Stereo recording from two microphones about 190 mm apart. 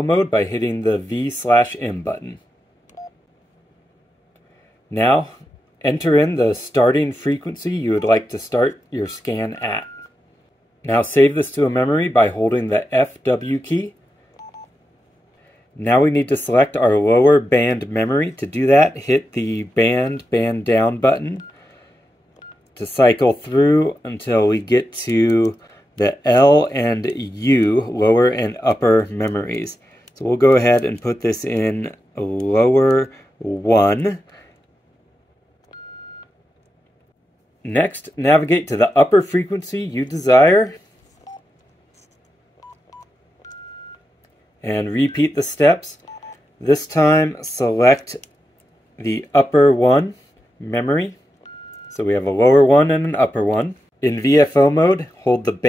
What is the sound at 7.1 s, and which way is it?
Speech, 15° left (ahead or behind).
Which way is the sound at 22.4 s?
30° left (ahead or behind).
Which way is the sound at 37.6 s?
10° left (ahead or behind).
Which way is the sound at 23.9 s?
15° left (ahead or behind).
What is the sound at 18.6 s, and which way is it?
Speech, 10° left (ahead or behind).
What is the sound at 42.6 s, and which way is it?
Telephone dialing, 20° left (ahead or behind).